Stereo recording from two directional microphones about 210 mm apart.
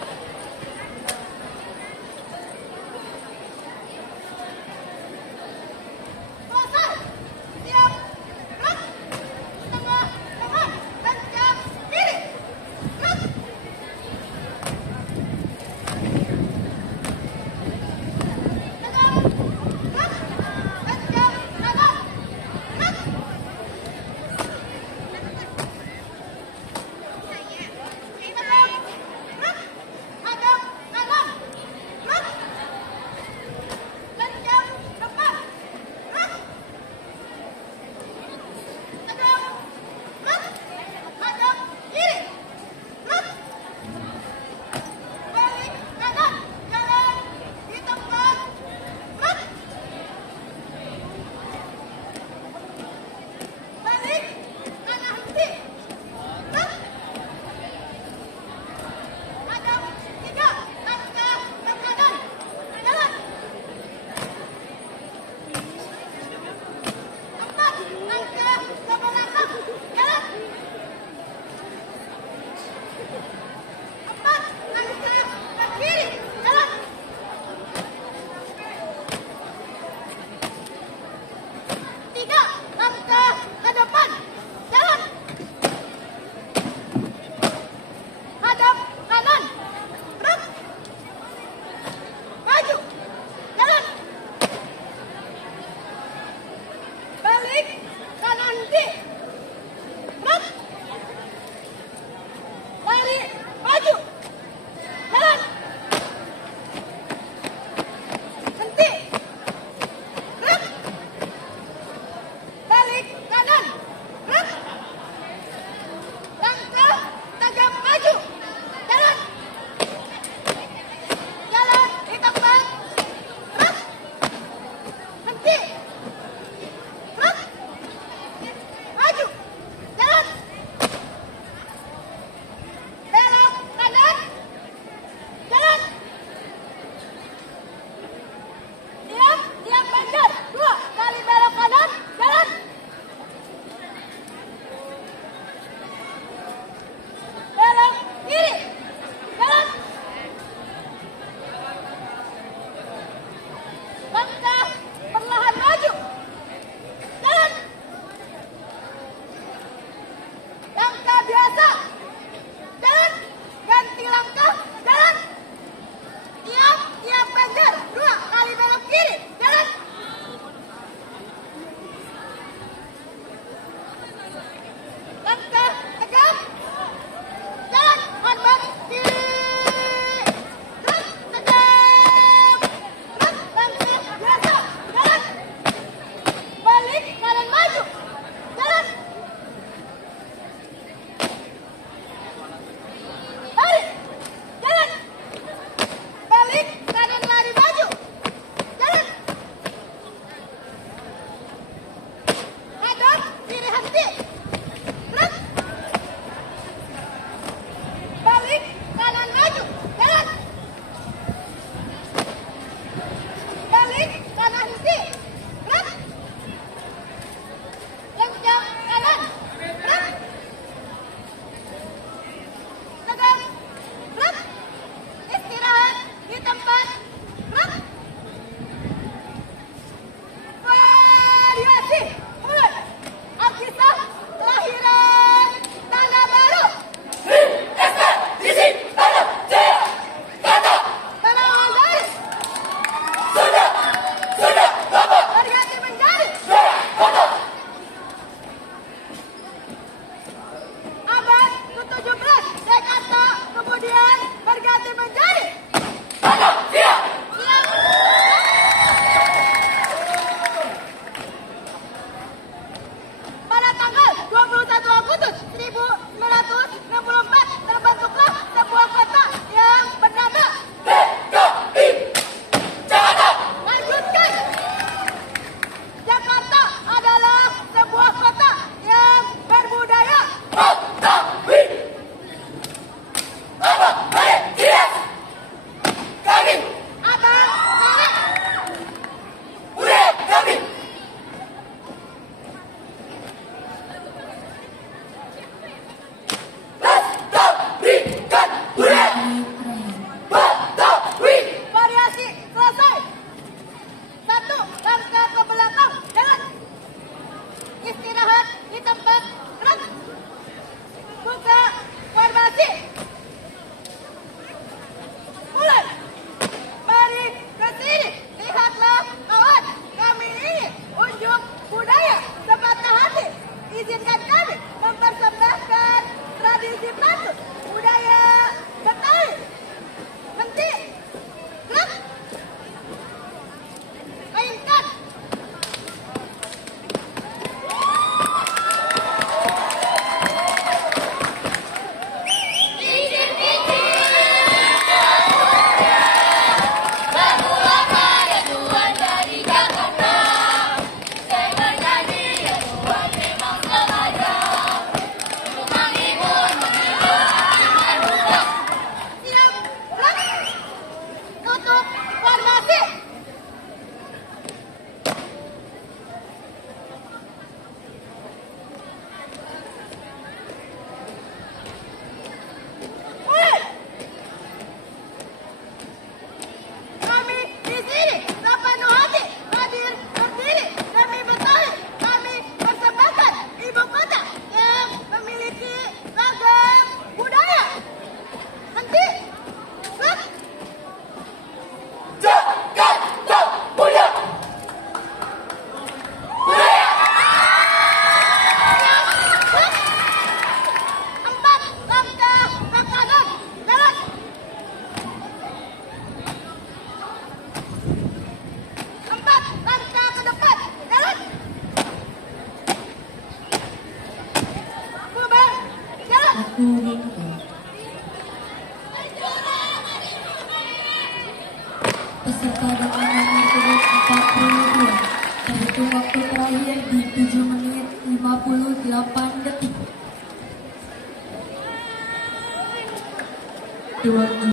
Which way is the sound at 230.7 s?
45° right (ahead or behind).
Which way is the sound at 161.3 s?
40° right (ahead or behind).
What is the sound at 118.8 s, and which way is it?
Chatter, 40° right (ahead or behind).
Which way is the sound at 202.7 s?
40° right (ahead or behind).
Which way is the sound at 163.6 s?
50° right (ahead or behind).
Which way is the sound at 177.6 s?
50° right (ahead or behind).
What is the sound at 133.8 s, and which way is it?
Children playing, 40° right (ahead or behind).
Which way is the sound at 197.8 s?
5° left (ahead or behind).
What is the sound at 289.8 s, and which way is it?
Battle cry, 10° right (ahead or behind).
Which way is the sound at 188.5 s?
20° right (ahead or behind).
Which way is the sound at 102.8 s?
30° right (ahead or behind).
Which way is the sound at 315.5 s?
45° right (ahead or behind).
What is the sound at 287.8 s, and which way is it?
Crowd, 50° right (ahead or behind).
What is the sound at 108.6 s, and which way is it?
Run, 50° right (ahead or behind).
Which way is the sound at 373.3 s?
45° right (ahead or behind).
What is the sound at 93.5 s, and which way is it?
Chatter, 55° right (ahead or behind).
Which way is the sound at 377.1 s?
55° right (ahead or behind).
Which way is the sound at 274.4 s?
50° right (ahead or behind).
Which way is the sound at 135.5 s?
30° right (ahead or behind).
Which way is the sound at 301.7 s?
45° right (ahead or behind).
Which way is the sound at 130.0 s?
55° right (ahead or behind).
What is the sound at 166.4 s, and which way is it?
Children playing, 55° right (ahead or behind).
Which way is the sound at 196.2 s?
35° right (ahead or behind).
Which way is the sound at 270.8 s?
5° right (ahead or behind).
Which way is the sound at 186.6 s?
25° right (ahead or behind).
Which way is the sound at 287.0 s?
50° right (ahead or behind).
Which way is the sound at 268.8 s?
50° right (ahead or behind).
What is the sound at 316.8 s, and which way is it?
Children playing, 45° right (ahead or behind).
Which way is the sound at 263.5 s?
45° right (ahead or behind).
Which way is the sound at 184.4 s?
30° right (ahead or behind).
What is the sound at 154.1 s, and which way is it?
Chatter, 25° right (ahead or behind).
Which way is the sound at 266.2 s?
50° right (ahead or behind).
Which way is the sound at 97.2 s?
40° right (ahead or behind).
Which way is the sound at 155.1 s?
25° right (ahead or behind).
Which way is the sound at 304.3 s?
45° right (ahead or behind).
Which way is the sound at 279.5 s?
45° right (ahead or behind).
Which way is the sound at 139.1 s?
25° right (ahead or behind).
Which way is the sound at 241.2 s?
45° right (ahead or behind).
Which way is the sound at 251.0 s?
50° right (ahead or behind).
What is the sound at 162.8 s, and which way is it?
Children playing, 45° right (ahead or behind).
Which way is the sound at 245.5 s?
45° right (ahead or behind).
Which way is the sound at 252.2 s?
50° right (ahead or behind).